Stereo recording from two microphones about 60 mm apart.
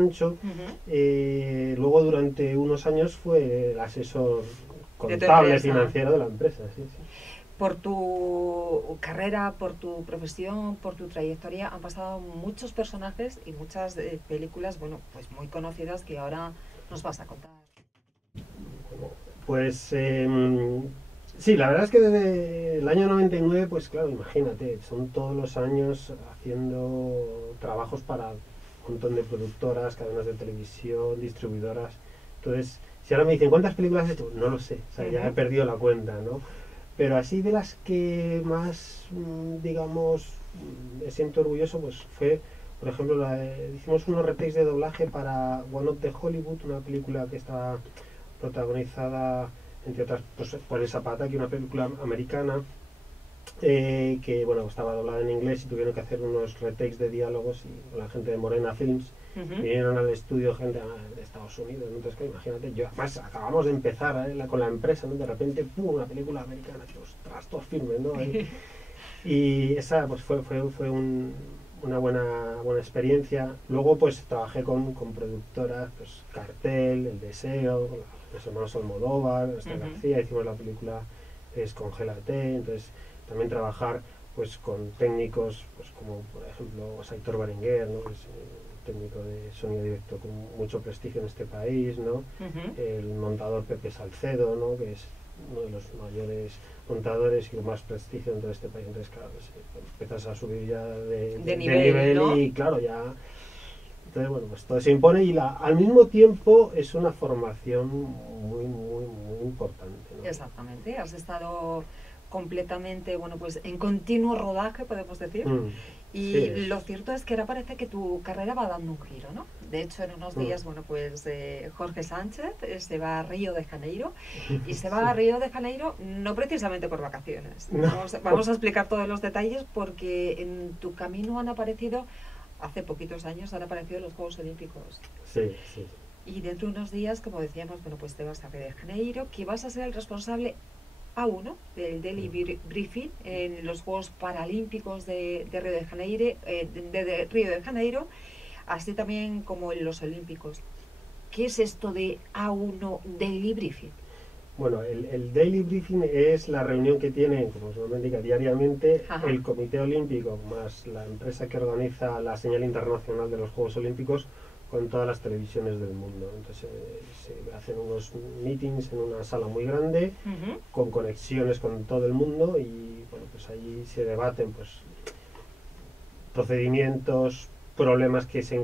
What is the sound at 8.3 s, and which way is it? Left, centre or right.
Mantra, right.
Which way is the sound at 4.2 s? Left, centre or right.
Centre.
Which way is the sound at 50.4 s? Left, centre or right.
Centre.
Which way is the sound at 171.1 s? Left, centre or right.
Centre.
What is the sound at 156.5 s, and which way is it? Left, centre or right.
A man's voice, centre.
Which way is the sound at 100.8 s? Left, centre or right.
Centre.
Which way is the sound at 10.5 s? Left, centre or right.
Centre.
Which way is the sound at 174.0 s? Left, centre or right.
Centre.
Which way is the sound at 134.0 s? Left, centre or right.
Centre.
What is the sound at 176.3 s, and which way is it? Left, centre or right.
A man's voice, centre.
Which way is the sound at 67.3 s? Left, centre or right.
Centre.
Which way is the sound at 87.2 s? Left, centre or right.
Centre.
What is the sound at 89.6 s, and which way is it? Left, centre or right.
A man's voice, centre.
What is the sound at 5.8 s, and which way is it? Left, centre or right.
Mantra, centre.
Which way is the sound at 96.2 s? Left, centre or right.
Centre.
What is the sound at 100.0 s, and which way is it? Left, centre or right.
Speech, centre.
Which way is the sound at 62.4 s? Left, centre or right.
Centre.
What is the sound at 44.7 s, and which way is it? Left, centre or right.
Speech, centre.